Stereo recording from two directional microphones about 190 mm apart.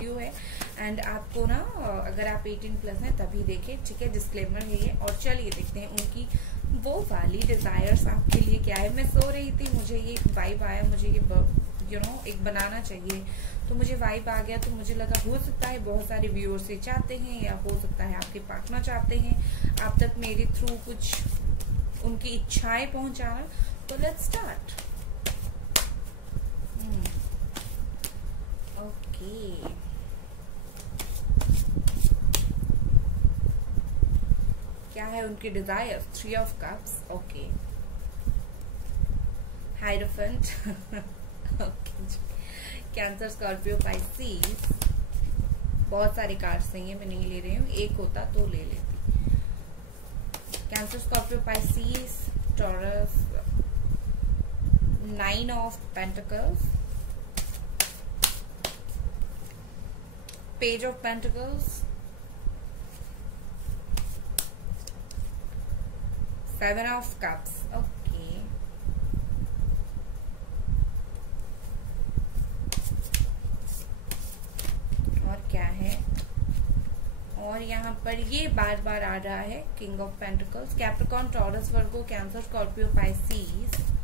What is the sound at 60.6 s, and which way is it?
A woman's voice, 50° right (ahead or behind).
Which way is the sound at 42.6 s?
50° right (ahead or behind).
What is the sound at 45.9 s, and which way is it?
A woman's voice, 45° right (ahead or behind).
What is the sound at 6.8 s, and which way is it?
Speech, 50° right (ahead or behind).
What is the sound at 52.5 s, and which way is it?
Speech, 50° right (ahead or behind).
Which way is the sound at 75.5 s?
55° right (ahead or behind).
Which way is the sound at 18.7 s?
55° right (ahead or behind).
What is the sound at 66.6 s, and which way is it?
A woman's voice, 50° right (ahead or behind).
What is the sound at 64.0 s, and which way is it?
Finger snapping, 40° right (ahead or behind).